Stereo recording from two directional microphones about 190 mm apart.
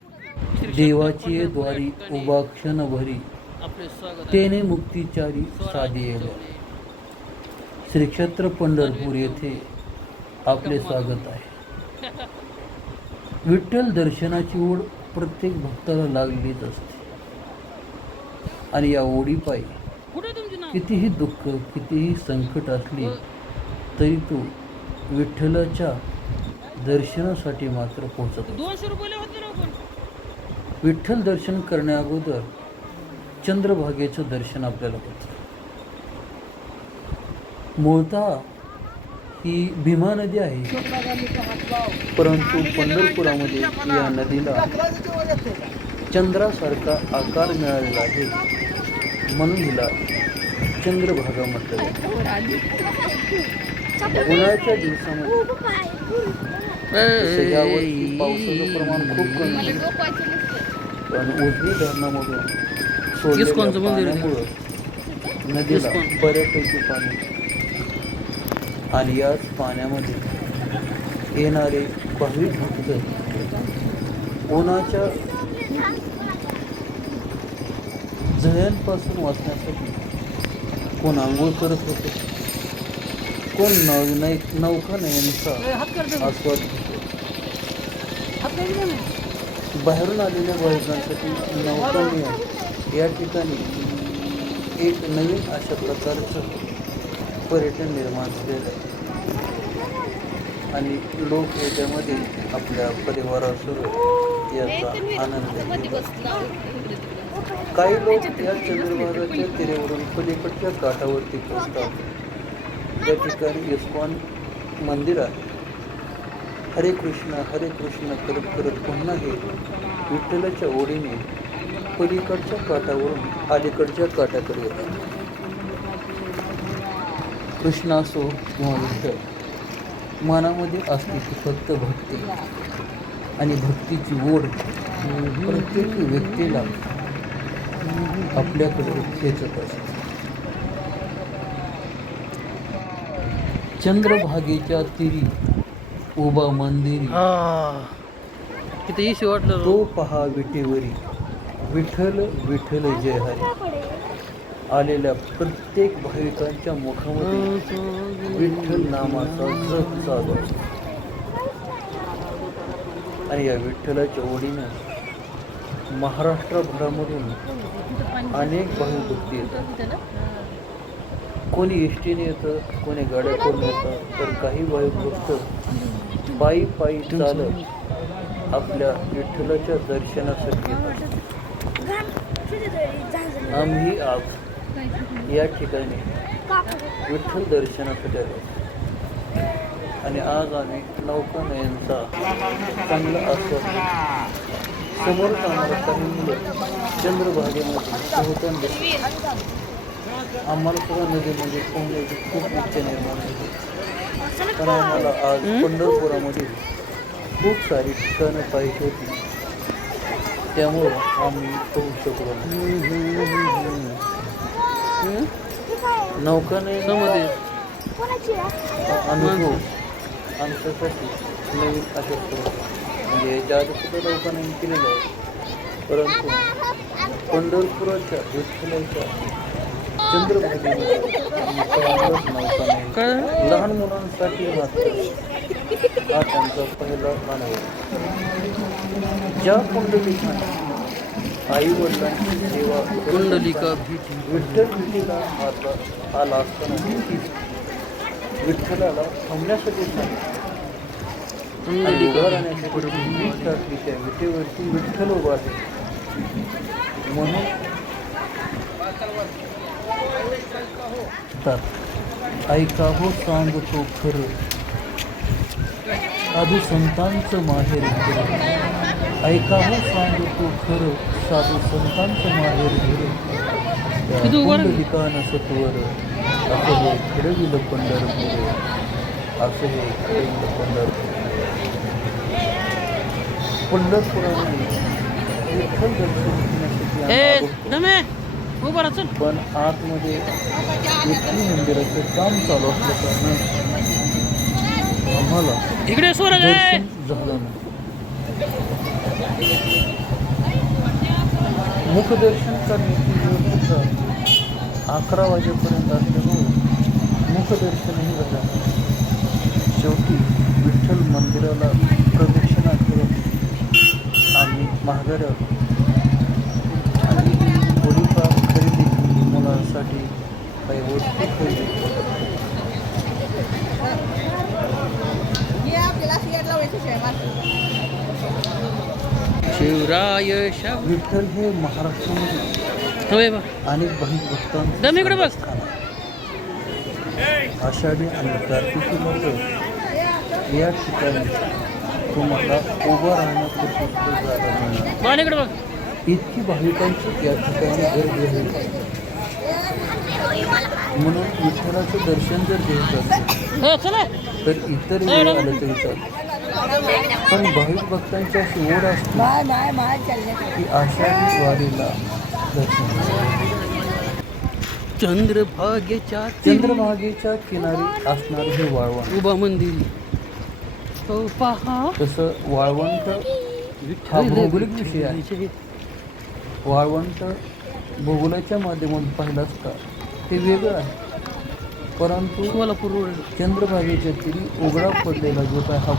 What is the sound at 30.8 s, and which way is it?
Speech, 10° left (ahead or behind).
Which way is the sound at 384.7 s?
60° right (ahead or behind).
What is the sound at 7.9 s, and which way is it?
Speech, 10° left (ahead or behind).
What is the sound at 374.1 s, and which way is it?
A man's voice, 5° left (ahead or behind).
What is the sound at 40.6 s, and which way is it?
Speech, 55° right (ahead or behind).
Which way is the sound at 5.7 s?
10° left (ahead or behind).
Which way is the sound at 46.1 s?
5° left (ahead or behind).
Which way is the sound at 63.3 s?
10° right (ahead or behind).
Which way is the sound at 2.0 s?
5° right (ahead or behind).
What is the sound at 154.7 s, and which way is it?
A man's voice, 10° left (ahead or behind).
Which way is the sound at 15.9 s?
10° left (ahead or behind).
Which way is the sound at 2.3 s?
10° left (ahead or behind).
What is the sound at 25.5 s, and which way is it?
Speech, 10° left (ahead or behind).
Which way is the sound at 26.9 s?
10° left (ahead or behind).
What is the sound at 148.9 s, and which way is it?
Speech, 5° right (ahead or behind).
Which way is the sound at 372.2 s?
15° left (ahead or behind).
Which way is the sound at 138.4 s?
15° left (ahead or behind).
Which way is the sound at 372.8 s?
40° right (ahead or behind).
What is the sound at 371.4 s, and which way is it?
Speech, 5° right (ahead or behind).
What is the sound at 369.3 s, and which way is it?
A man's voice, 5° left (ahead or behind).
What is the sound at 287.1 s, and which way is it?
Speech, 10° right (ahead or behind).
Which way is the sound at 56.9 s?
10° right (ahead or behind).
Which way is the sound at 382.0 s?
10° left (ahead or behind).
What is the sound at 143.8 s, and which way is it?
Speech, 20° left (ahead or behind).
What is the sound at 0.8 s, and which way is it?
Speech, 10° left (ahead or behind).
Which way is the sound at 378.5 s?
15° left (ahead or behind).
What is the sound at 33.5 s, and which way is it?
Speech, 10° left (ahead or behind).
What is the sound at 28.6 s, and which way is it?
Speech, 5° right (ahead or behind).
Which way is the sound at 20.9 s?
10° left (ahead or behind).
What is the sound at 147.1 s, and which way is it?
Speech, 5° right (ahead or behind).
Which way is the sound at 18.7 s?
10° left (ahead or behind).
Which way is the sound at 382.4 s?
5° right (ahead or behind).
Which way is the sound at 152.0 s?
10° left (ahead or behind).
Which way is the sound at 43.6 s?
25° right (ahead or behind).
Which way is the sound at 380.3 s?
15° left (ahead or behind).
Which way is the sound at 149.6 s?
15° left (ahead or behind).